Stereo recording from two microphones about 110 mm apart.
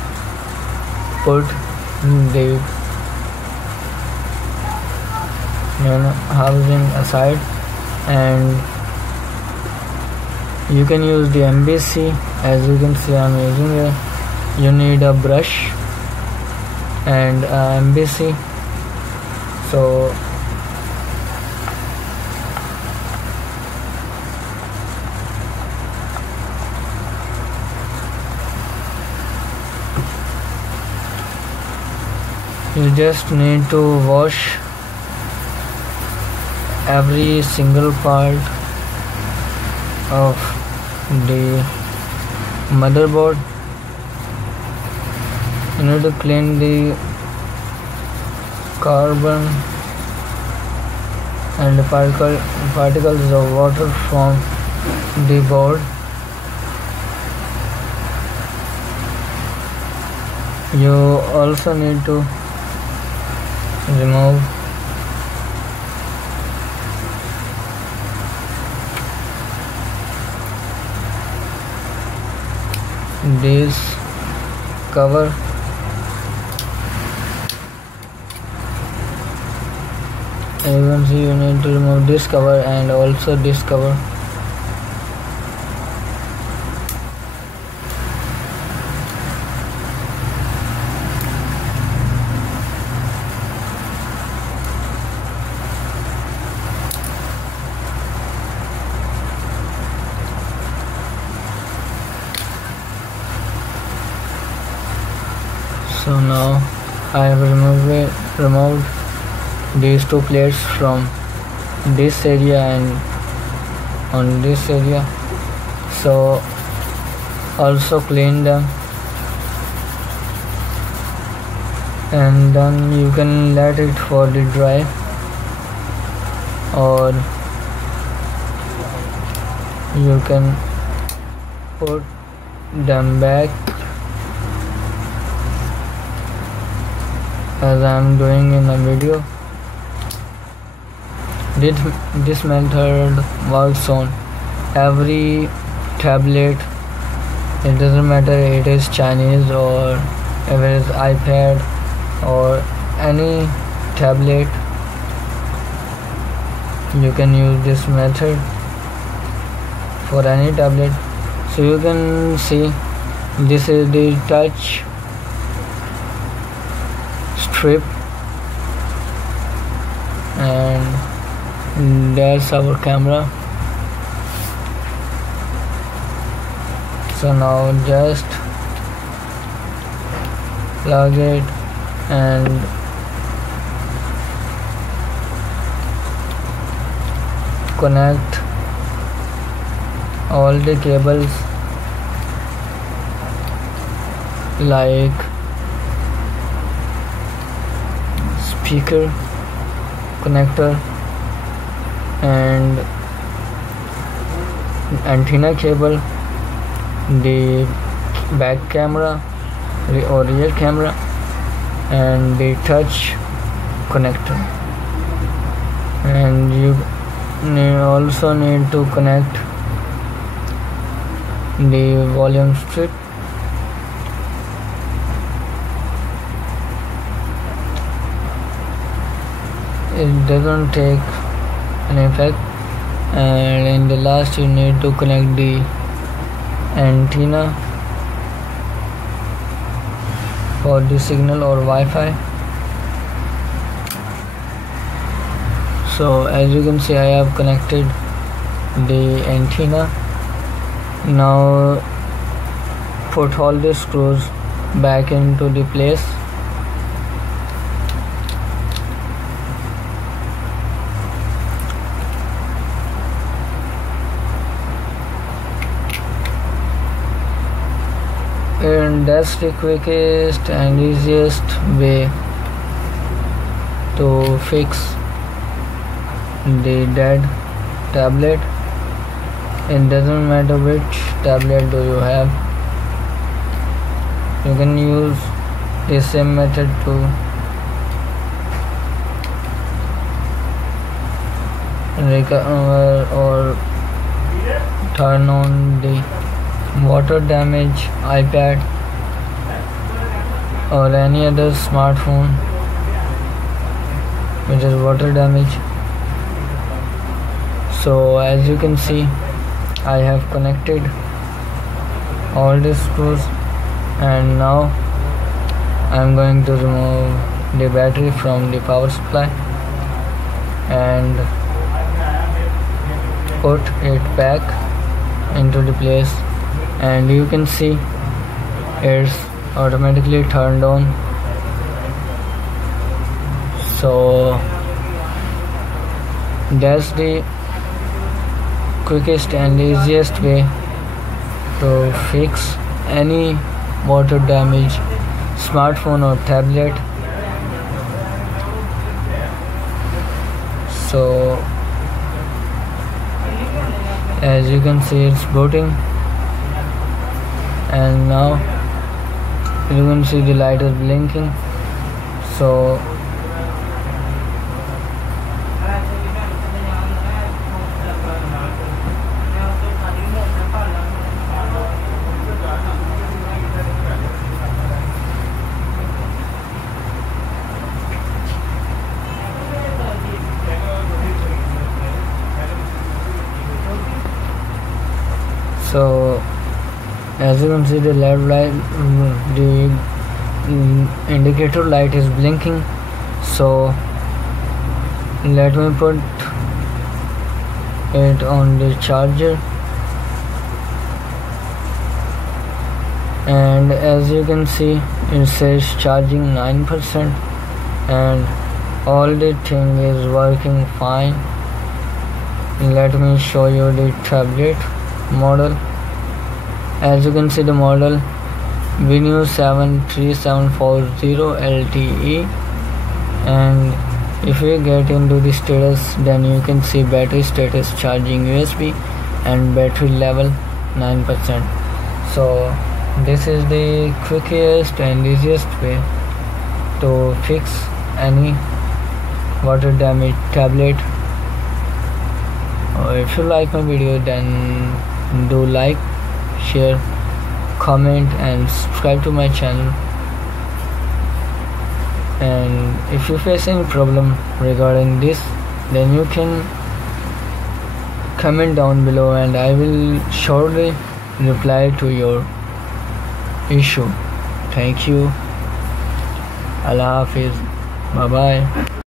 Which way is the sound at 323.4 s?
10° left (ahead or behind).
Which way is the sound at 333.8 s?
10° left (ahead or behind).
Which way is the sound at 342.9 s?
5° left (ahead or behind).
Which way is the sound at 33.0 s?
10° left (ahead or behind).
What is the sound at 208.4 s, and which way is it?
Speech, 10° left (ahead or behind).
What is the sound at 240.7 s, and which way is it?
Speech, centre (ahead or behind).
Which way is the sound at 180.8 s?
10° left (ahead or behind).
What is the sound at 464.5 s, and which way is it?
Speech, 15° left (ahead or behind).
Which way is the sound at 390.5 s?
90° left.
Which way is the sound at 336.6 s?
5° left (ahead or behind).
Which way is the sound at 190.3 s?
Centre (ahead or behind).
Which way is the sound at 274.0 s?
Centre (ahead or behind).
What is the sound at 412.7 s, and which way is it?
Speech, 10° left (ahead or behind).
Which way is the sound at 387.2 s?
20° left (ahead or behind).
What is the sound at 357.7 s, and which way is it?
Speech, 15° left (ahead or behind).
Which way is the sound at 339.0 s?
5° left (ahead or behind).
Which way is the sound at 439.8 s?
15° left (ahead or behind).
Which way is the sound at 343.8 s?
5° right (ahead or behind).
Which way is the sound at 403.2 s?
15° left (ahead or behind).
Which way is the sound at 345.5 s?
10° left (ahead or behind).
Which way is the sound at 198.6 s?
15° left (ahead or behind).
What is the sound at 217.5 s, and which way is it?
Speech, 15° left (ahead or behind).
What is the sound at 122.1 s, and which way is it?
Speech, 10° left (ahead or behind).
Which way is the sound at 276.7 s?
10° left (ahead or behind).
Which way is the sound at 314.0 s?
15° left (ahead or behind).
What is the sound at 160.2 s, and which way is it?
Speech, 10° left (ahead or behind).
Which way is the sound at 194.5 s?
15° left (ahead or behind).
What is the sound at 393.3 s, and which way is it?
Speech, 10° left (ahead or behind).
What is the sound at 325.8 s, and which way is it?
Speech, 10° left (ahead or behind).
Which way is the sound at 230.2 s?
5° left (ahead or behind).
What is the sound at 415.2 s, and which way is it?
Speech, 5° left (ahead or behind).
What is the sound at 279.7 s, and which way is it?
Speech, 15° left (ahead or behind).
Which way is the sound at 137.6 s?
10° left (ahead or behind).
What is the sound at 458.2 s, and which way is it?
Speech, 10° left (ahead or behind).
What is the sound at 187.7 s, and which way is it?
Speech, 5° right (ahead or behind).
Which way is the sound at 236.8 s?
5° left (ahead or behind).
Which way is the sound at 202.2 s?
10° left (ahead or behind).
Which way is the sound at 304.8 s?
5° left (ahead or behind).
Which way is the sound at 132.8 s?
15° left (ahead or behind).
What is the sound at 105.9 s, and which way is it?
Speech, 10° left (ahead or behind).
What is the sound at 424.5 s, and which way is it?
Speech, 15° left (ahead or behind).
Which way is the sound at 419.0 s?
10° left (ahead or behind).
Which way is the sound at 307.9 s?
10° left (ahead or behind).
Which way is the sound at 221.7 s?
10° left (ahead or behind).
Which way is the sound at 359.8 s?
15° left (ahead or behind).